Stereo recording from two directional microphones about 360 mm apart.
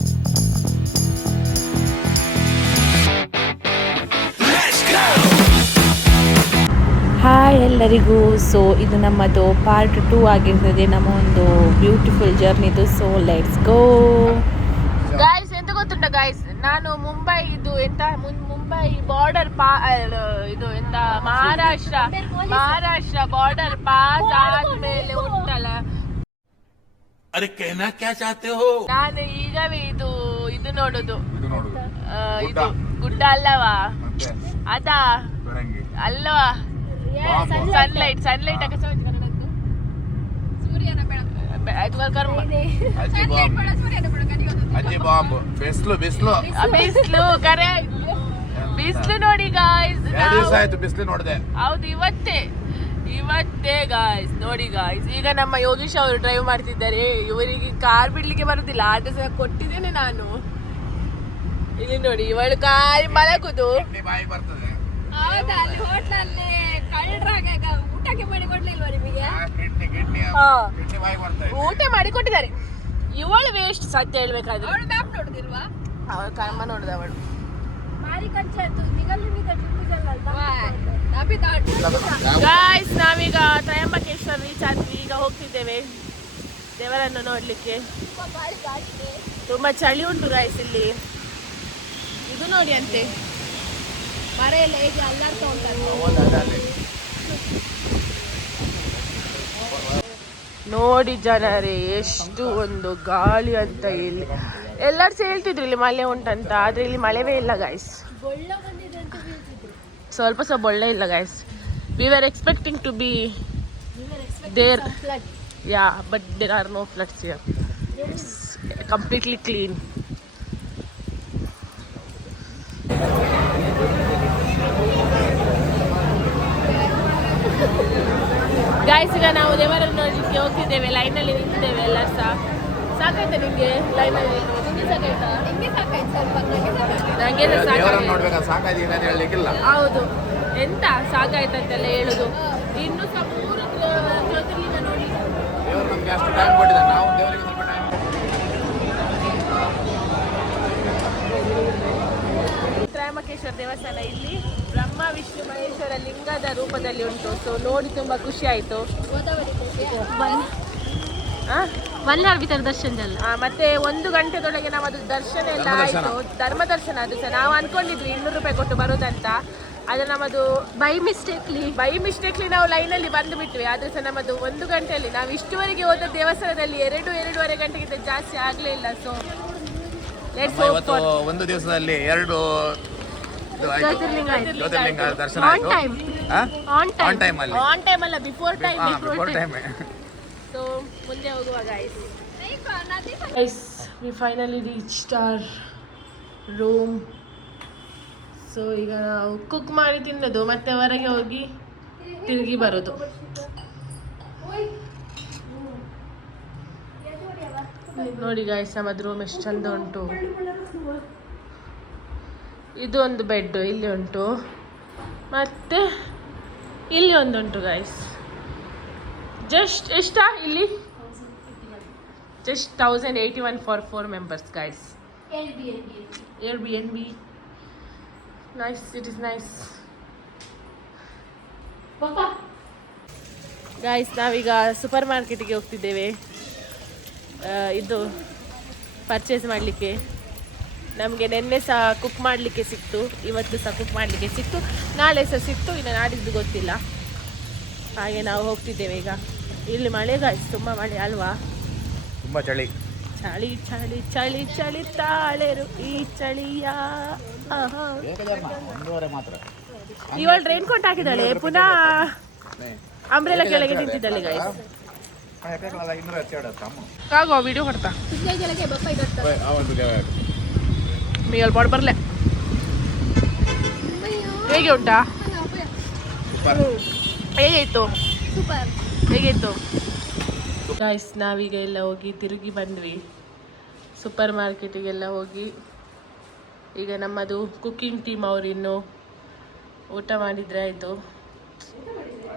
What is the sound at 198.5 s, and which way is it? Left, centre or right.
A woman's voice, right.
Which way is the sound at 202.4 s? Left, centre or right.
Centre.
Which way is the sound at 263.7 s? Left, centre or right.
Centre.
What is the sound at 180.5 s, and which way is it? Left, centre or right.
Speech, centre.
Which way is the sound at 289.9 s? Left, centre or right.
Centre.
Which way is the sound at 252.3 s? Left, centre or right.
Centre.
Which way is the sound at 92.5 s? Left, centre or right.
Centre.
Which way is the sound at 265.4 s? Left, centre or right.
Centre.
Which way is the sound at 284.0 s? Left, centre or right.
Centre.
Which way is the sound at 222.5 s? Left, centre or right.
Centre.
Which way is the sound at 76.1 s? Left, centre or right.
Centre.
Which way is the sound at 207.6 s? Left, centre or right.
Centre.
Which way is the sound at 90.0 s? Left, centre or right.
Centre.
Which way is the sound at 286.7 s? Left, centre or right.
Centre.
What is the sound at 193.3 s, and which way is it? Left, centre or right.
A woman's voice, centre.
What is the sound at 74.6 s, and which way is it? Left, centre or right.
Speech, centre.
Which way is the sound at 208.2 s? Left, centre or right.
Centre.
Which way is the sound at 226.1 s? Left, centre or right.
Centre.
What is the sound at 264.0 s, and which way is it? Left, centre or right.
Speech, centre.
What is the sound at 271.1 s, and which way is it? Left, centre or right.
Speech, centre.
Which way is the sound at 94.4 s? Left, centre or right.
Right.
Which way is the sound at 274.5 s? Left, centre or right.
Centre.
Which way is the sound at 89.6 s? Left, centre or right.
Centre.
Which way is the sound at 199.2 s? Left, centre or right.
Centre.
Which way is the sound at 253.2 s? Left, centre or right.
Centre.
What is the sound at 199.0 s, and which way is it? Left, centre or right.
A woman's voice, centre.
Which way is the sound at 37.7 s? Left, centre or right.
Centre.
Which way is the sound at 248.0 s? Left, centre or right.
Centre.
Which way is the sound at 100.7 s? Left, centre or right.
Centre.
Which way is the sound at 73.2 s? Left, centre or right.
Centre.